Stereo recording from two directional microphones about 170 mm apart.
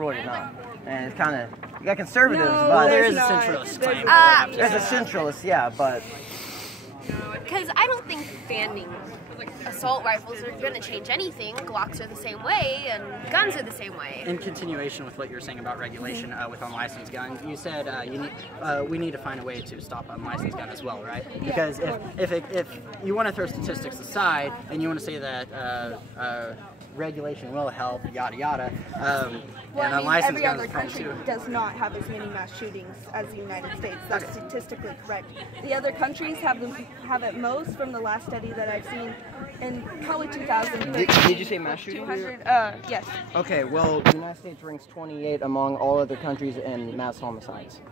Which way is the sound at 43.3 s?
60° left (ahead or behind).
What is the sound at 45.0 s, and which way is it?
Speech, 30° left (ahead or behind).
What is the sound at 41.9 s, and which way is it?
Speech, 10° right (ahead or behind).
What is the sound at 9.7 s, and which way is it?
Speech, 30° left (ahead or behind).